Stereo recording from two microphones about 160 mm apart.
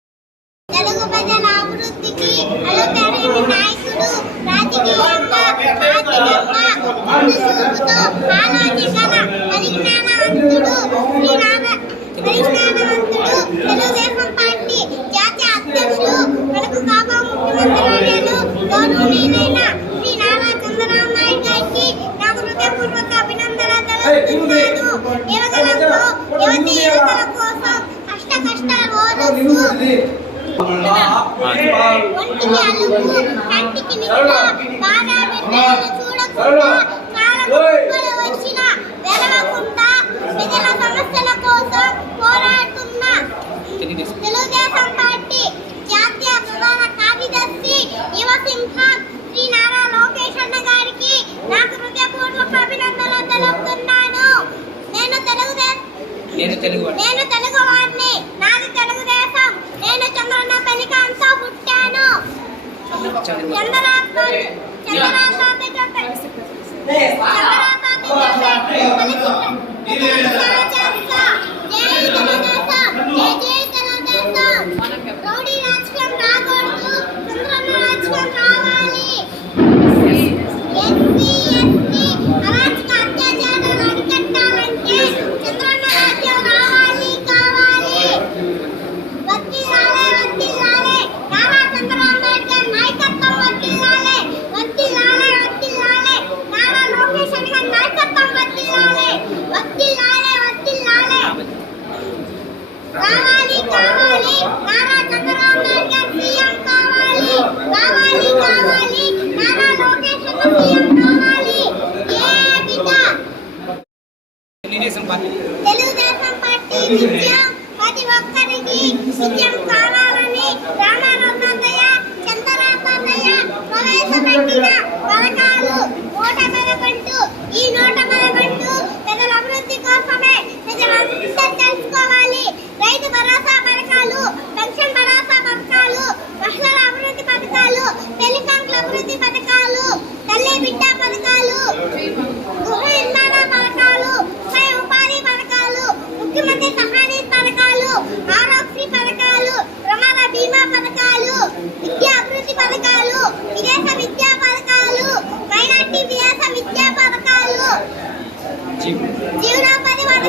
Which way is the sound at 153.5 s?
40° right (ahead or behind).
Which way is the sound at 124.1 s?
40° right (ahead or behind).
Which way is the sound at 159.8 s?
40° right (ahead or behind).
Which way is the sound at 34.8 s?
35° right (ahead or behind).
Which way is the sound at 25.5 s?
40° right (ahead or behind).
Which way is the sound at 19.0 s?
10° right (ahead or behind).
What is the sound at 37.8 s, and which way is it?
Children playing, 35° right (ahead or behind).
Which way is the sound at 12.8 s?
45° right (ahead or behind).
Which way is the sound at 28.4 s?
40° right (ahead or behind).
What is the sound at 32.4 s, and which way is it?
A child's voice, 35° right (ahead or behind).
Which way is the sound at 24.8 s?
15° right (ahead or behind).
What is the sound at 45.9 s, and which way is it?
Children playing, 40° right (ahead or behind).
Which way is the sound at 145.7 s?
15° right (ahead or behind).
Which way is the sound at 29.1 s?
40° right (ahead or behind).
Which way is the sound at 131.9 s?
40° right (ahead or behind).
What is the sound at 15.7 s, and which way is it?
Children playing, 35° right (ahead or behind).